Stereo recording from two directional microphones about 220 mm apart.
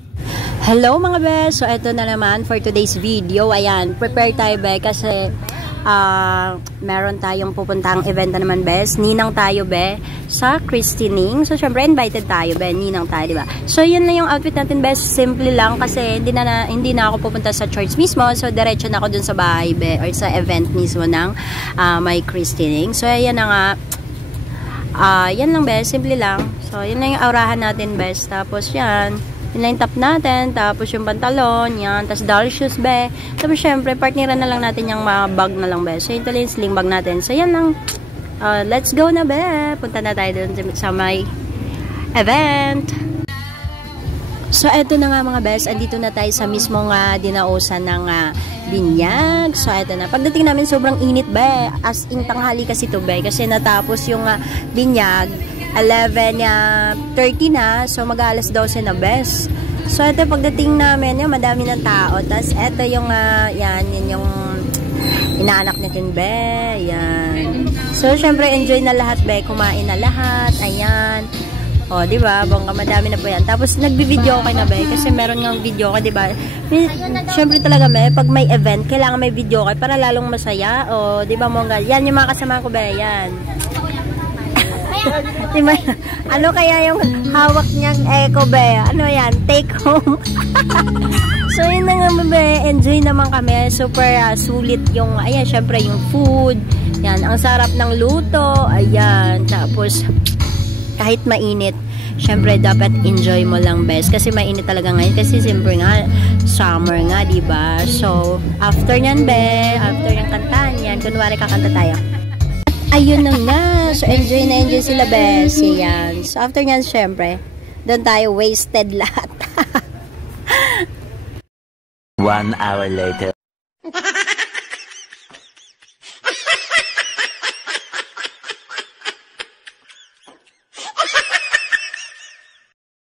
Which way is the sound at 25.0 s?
Centre (ahead or behind).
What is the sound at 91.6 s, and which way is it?
Speech, 10° right (ahead or behind).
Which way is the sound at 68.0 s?
20° right (ahead or behind).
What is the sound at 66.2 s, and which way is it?
Speech, 20° right (ahead or behind).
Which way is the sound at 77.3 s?
20° right (ahead or behind).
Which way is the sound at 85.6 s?
15° right (ahead or behind).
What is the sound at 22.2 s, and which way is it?
A woman's voice, centre (ahead or behind).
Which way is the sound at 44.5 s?
25° right (ahead or behind).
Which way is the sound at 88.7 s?
20° right (ahead or behind).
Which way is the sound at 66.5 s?
20° right (ahead or behind).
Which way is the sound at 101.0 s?
30° right (ahead or behind).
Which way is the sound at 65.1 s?
20° right (ahead or behind).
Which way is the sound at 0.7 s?
25° right (ahead or behind).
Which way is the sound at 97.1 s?
15° right (ahead or behind).